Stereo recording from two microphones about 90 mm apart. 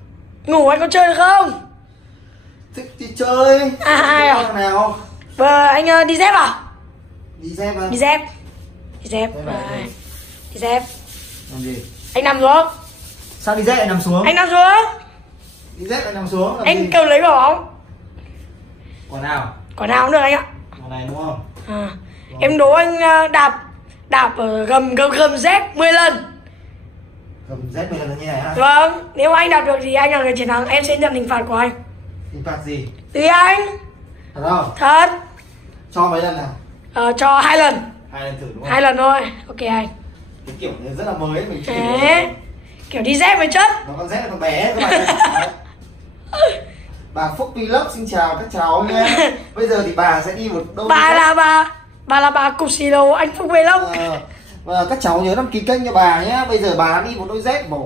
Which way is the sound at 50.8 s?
5° right (ahead or behind).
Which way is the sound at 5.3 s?
30° right (ahead or behind).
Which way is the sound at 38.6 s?
10° right (ahead or behind).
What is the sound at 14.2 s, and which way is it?
A man's voice, 10° right (ahead or behind).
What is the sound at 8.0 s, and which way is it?
A man's voice, 15° right (ahead or behind).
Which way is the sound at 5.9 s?
10° right (ahead or behind).